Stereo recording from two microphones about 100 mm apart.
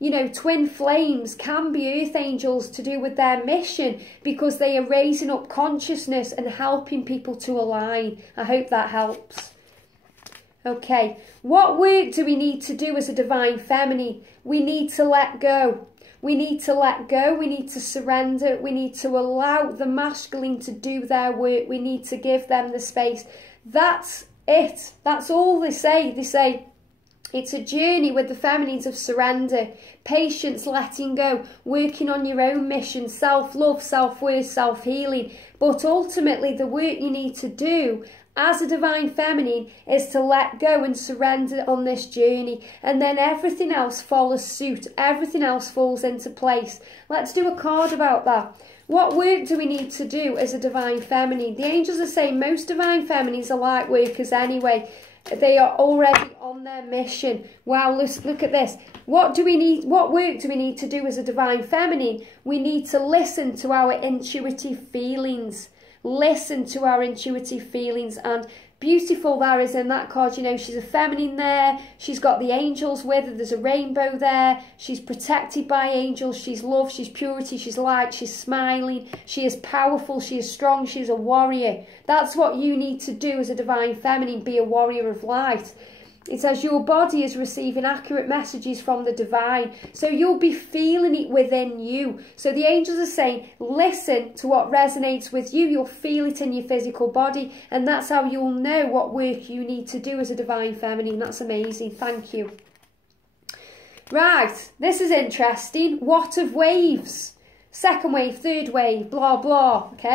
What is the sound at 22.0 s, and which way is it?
A woman's voice, 25° right (ahead or behind).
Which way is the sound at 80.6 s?
30° right (ahead or behind).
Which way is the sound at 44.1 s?
25° right (ahead or behind).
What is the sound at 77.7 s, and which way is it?
Speech, 30° right (ahead or behind).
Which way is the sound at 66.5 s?
25° right (ahead or behind).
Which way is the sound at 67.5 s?
55° left (ahead or behind).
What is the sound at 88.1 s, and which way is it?
A woman's voice, 30° right (ahead or behind).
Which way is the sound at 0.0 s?
30° right (ahead or behind).